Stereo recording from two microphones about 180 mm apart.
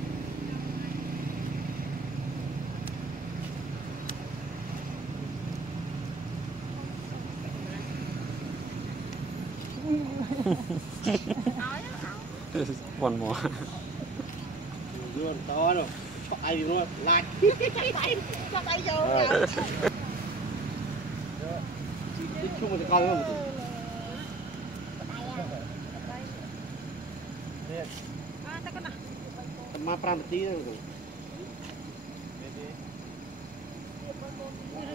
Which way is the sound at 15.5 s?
50° left (ahead or behind).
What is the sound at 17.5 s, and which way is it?
Speech, 35° left (ahead or behind).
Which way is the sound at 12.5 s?
Centre (ahead or behind).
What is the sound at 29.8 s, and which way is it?
Speech, 45° left (ahead or behind).